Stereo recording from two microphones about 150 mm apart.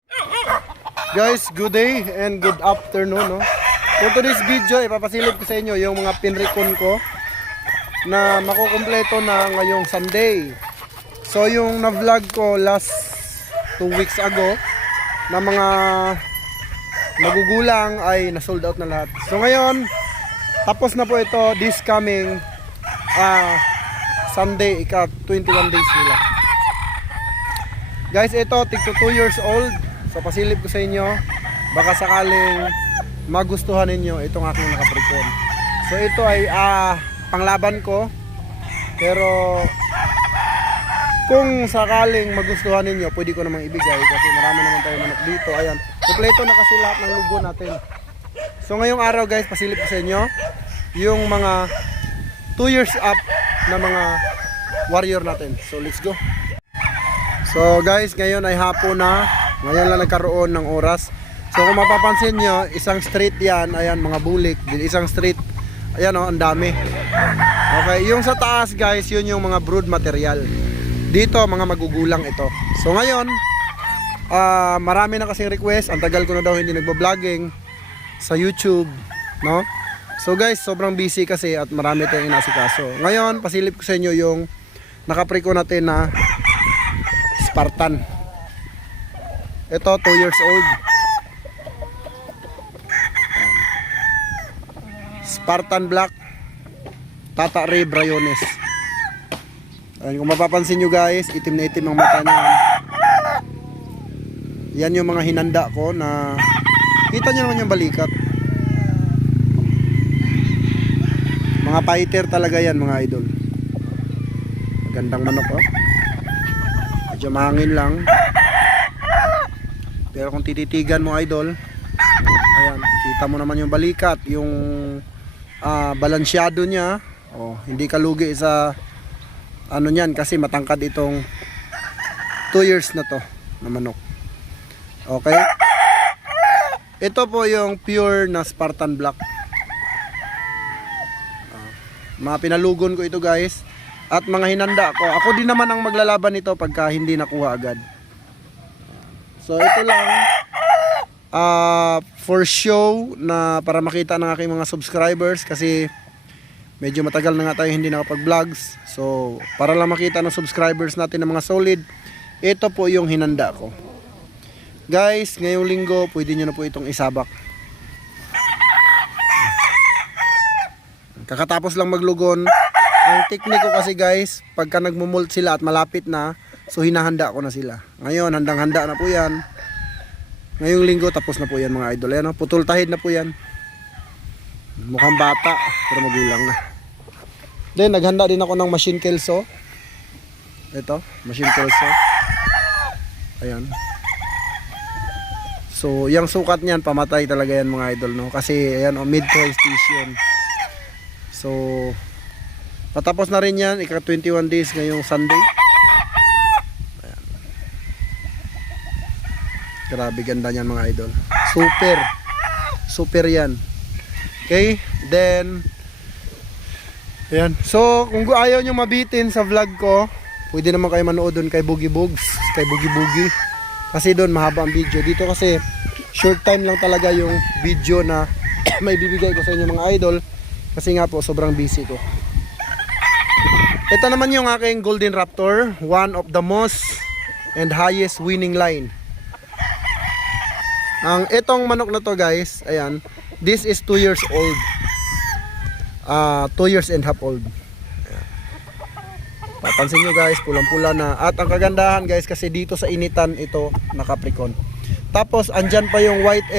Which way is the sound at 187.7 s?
55° left (ahead or behind).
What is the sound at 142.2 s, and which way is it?
Speech, centre (ahead or behind).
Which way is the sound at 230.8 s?
20° left (ahead or behind).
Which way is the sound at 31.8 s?
30° right (ahead or behind).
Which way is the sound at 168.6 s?
30° right (ahead or behind).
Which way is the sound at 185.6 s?
75° right (ahead or behind).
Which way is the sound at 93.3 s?
45° right (ahead or behind).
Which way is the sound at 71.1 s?
10° left (ahead or behind).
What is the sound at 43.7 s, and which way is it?
Chicken, 75° left (ahead or behind).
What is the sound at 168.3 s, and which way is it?
Chicken, 45° right (ahead or behind).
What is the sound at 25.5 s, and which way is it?
Chicken, 35° right (ahead or behind).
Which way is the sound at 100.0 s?
15° left (ahead or behind).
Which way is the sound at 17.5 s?
15° left (ahead or behind).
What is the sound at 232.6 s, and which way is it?
Chicken, 40° right (ahead or behind).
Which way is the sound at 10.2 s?
10° left (ahead or behind).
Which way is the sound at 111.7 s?
15° left (ahead or behind).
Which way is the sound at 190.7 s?
20° left (ahead or behind).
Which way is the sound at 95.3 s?
15° left (ahead or behind).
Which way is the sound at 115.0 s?
20° right (ahead or behind).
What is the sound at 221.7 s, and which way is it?
Speech, 25° left (ahead or behind).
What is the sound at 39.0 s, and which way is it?
Speech, 15° left (ahead or behind).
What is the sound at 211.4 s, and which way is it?
Chicken, 25° left (ahead or behind).